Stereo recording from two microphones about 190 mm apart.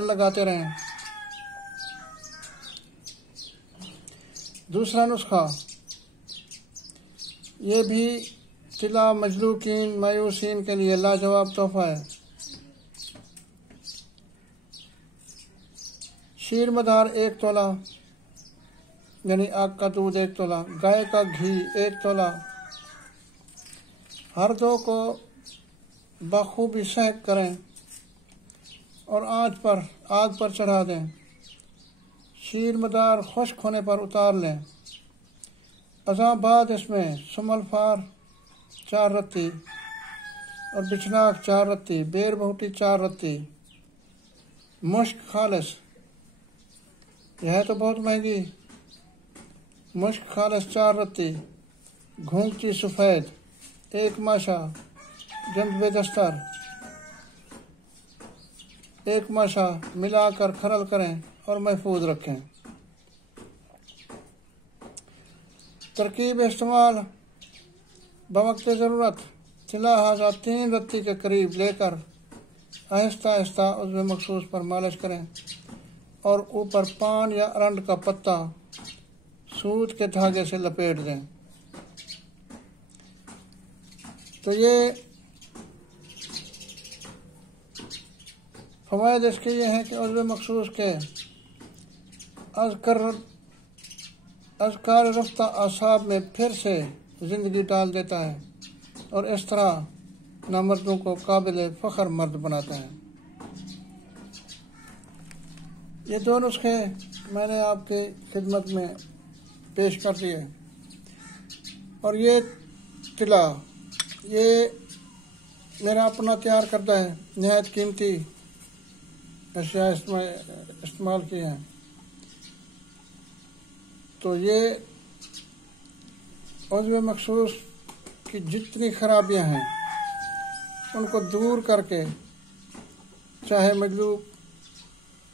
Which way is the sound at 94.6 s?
30° right (ahead or behind).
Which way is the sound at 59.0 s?
30° right (ahead or behind).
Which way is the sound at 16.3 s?
30° right (ahead or behind).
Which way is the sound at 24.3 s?
30° right (ahead or behind).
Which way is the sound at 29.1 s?
30° right (ahead or behind).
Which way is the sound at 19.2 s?
30° right (ahead or behind).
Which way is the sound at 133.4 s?
30° right (ahead or behind).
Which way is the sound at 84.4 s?
30° right (ahead or behind).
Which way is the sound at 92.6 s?
30° right (ahead or behind).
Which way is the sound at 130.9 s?
30° right (ahead or behind).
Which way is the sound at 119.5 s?
30° right (ahead or behind).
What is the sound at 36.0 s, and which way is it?
Speech, 30° right (ahead or behind).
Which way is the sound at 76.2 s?
30° right (ahead or behind).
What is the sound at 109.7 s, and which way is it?
Speech, 30° right (ahead or behind).